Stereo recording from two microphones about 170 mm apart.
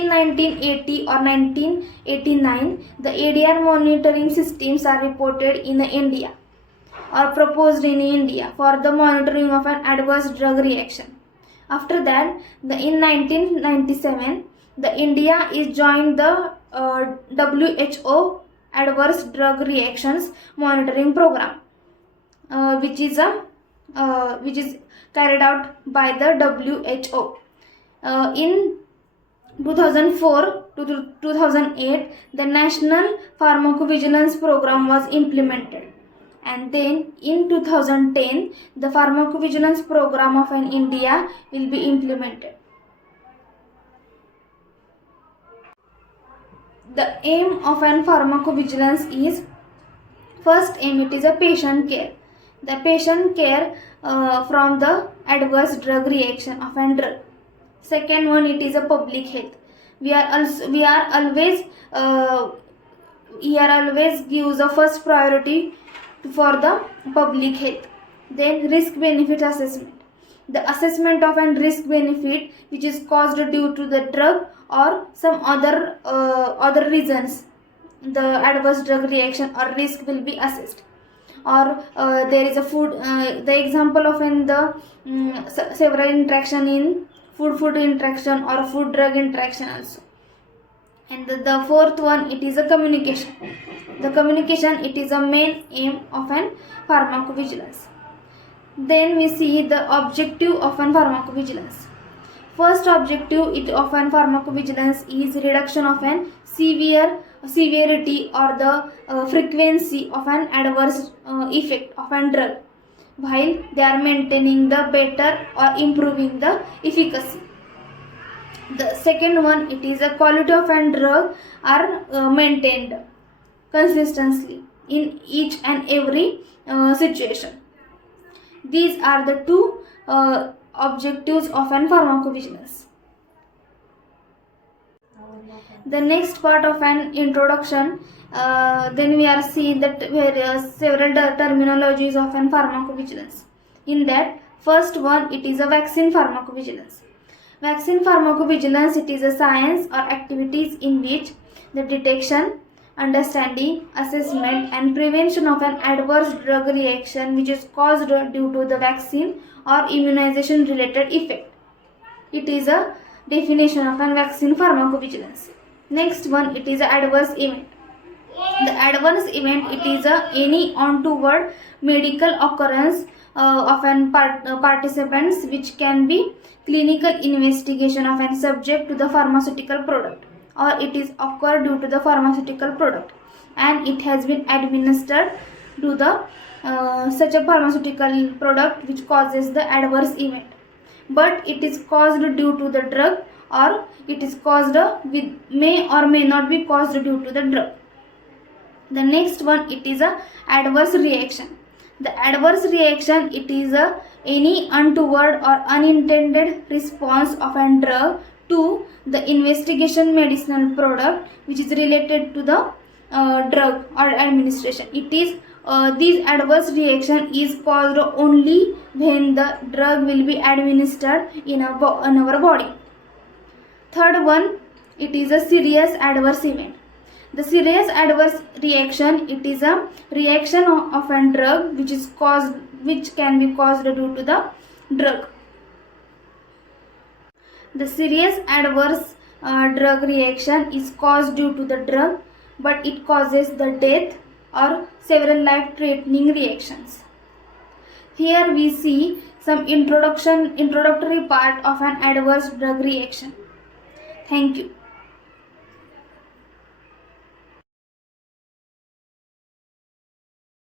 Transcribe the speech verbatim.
In nineteen eighty or nineteen eighty-nine, the A D R monitoring systems are reported in India or proposed in India for the monitoring of an adverse drug reaction. After that, the, in nineteen ninety-seven, the India is joined the uh, W H O Adverse Drug Reactions Monitoring Program, uh, which is a uh, which is carried out by the W H O. Uh, in two thousand four to two thousand eight, the National Pharmacovigilance Program was implemented, and then in two thousand ten, the Pharmacovigilance Program of an India will be implemented. The aim of an pharmacovigilance is, first aim, it is a patient care. The patient care uh, from the adverse drug reaction of a drug. Second one, it is a public health. We are also we are always uh, we are always gives a first priority for the public health. Then risk benefit assessment. The assessment of an risk benefit which is caused due to the drug or some other uh, other reasons, the adverse drug reaction or risk will be assessed. Or uh, there is a food uh, the example of in the um, several interaction in food food interaction or food drug interaction also. And the, the fourth one, it is a communication. The communication, it is a main aim of an pharmacovigilance. Then we see the objective of an pharmacovigilance. First objective it of an pharmacovigilance is reduction of an severe severity or the uh, frequency of an adverse uh, effect of an drug, while they are maintaining the better or improving the efficacy. The second one, it is the quality of an drug are uh, maintained consistently in each and every uh, situation. These are the two uh, objectives of an pharmacovigilance. The next part of an introduction, uh, then we are seeing that various several terminologies of an pharmacovigilance. In that, first one, it is a vaccine pharmacovigilance. Vaccine pharmacovigilance, it is a science or activities in which the detection, understanding, assessment and prevention of an adverse drug reaction which is caused due to the vaccine or immunization related effect. It is a definition of an vaccine pharmacovigilance. Next one, it is an adverse event. The adverse event, it is a any untoward medical occurrence uh, of an part, uh, participants which can be clinical investigation of an subject to the pharmaceutical product, or it is occurred due to the pharmaceutical product and it has been administered to the uh, such a pharmaceutical product which causes the adverse event, but it is caused due to the drug or it is caused uh, with may or may not be caused due to the drug. The next one, it is a adverse reaction. The adverse reaction, it is a any untoward or unintended response of a drug to the investigation medicinal product which is related to the uh, drug or administration. It is uh, this adverse reaction is caused only when the drug will be administered in, a bo in our body. Third one, it is a serious adverse event. The serious adverse reaction, it is a reaction of, of a drug which is caused which can be caused due to the drug. The serious adverse uh, drug reaction is caused due to the drug, but it causes the death or several life-threatening reactions. Here we see some introduction introductory part of an adverse drug reaction. Thank you.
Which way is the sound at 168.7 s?
20° left (ahead or behind).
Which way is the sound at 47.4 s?
25° left (ahead or behind).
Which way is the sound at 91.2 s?
20° left (ahead or behind).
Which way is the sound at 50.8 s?
25° left (ahead or behind).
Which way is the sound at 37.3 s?
20° left (ahead or behind).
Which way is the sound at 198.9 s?
20° left (ahead or behind).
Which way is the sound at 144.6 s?
20° left (ahead or behind).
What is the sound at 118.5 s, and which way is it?
A woman's voice, 20° left (ahead or behind).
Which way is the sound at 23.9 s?
20° left (ahead or behind).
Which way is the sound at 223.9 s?
20° left (ahead or behind).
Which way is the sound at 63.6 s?
20° left (ahead or behind).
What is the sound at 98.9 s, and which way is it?
A woman's voice, 20° left (ahead or behind).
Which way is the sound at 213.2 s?
25° left (ahead or behind).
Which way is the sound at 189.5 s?
20° left (ahead or behind).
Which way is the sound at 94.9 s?
20° left (ahead or behind).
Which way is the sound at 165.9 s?
15° left (ahead or behind).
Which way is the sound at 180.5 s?
15° left (ahead or behind).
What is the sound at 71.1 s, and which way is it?
A woman's voice, 20° left (ahead or behind).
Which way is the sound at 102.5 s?
20° left (ahead or behind).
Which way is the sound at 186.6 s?
25° left (ahead or behind).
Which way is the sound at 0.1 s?
25° left (ahead or behind).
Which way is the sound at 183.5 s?
20° left (ahead or behind).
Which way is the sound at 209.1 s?
20° left (ahead or behind).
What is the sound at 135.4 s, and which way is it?
A woman's voice, 20° left (ahead or behind).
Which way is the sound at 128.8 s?
25° left (ahead or behind).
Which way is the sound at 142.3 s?
20° left (ahead or behind).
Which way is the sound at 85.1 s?
20° left (ahead or behind).